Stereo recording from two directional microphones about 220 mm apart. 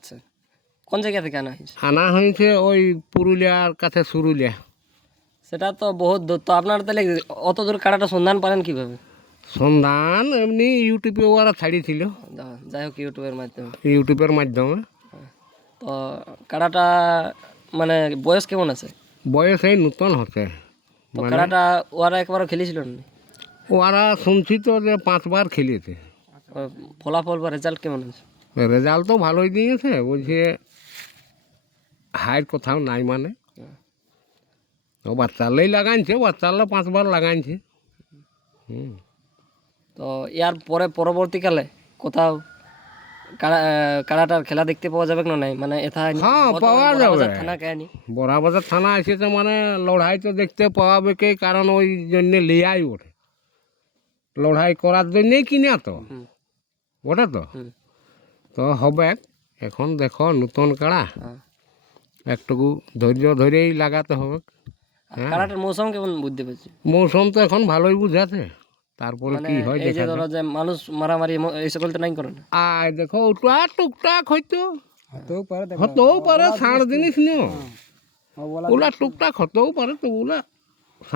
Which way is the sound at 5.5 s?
Centre (ahead or behind).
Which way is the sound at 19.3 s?
50° left (ahead or behind).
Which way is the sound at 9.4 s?
45° left (ahead or behind).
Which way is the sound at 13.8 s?
50° left (ahead or behind).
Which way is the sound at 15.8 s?
Centre (ahead or behind).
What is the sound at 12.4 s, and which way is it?
Speech, centre (ahead or behind).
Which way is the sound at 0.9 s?
5° left (ahead or behind).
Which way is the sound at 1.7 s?
45° left (ahead or behind).